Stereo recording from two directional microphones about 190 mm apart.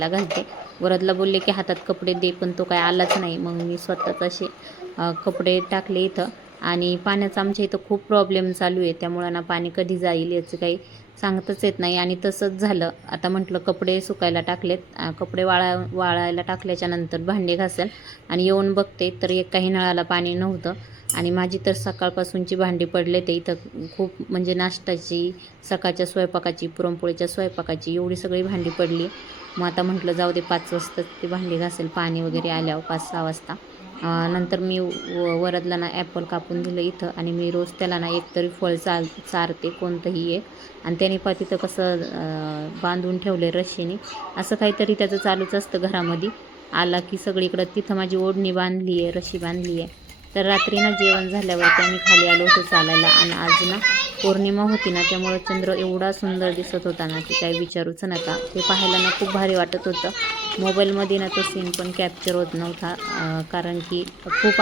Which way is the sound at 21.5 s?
15° right (ahead or behind).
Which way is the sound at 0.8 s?
15° right (ahead or behind).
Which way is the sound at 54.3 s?
10° right (ahead or behind).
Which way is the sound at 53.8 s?
10° left (ahead or behind).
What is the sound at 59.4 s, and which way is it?
A woman's voice, 10° right (ahead or behind).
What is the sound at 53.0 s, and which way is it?
A woman's voice, 10° right (ahead or behind).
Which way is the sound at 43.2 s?
10° right (ahead or behind).